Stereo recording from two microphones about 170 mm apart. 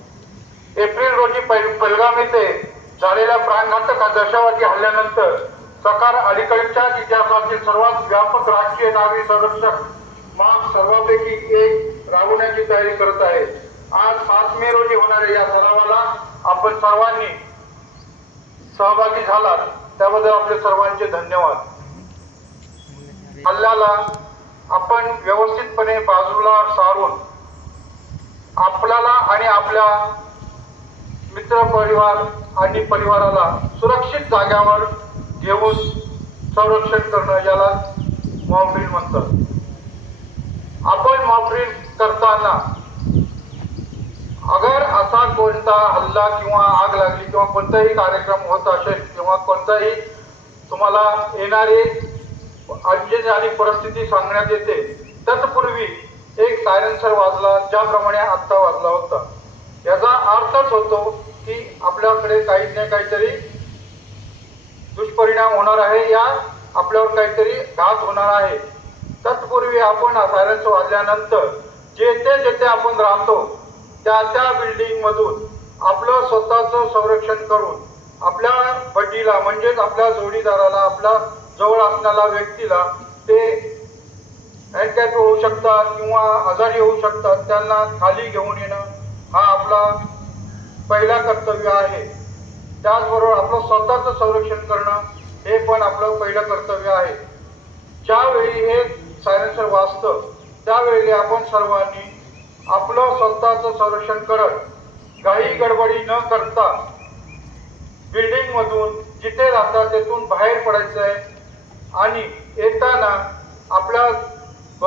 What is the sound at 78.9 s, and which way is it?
A man's voice, centre (ahead or behind).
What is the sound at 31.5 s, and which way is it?
A man's voice, centre (ahead or behind).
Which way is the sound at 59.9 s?
10° right (ahead or behind).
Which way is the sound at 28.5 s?
5° right (ahead or behind).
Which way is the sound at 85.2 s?
10° right (ahead or behind).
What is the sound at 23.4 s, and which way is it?
A man's voice, 5° right (ahead or behind).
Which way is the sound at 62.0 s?
5° right (ahead or behind).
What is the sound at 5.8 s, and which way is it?
A man's voice, 25° left (ahead or behind).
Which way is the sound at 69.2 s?
5° right (ahead or behind).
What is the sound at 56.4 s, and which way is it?
A man's voice, 10° right (ahead or behind).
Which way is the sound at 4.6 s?
10° left (ahead or behind).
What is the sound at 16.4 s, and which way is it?
A man's voice, 25° left (ahead or behind).